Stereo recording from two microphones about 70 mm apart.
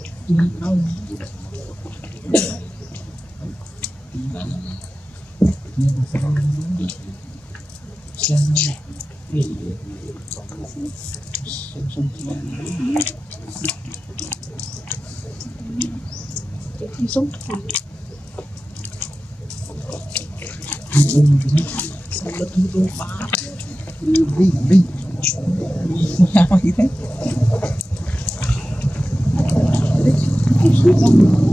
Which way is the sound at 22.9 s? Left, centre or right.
Centre.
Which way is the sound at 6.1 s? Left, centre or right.
Left.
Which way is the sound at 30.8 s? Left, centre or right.
Centre.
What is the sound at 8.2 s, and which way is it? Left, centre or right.
Speech, centre.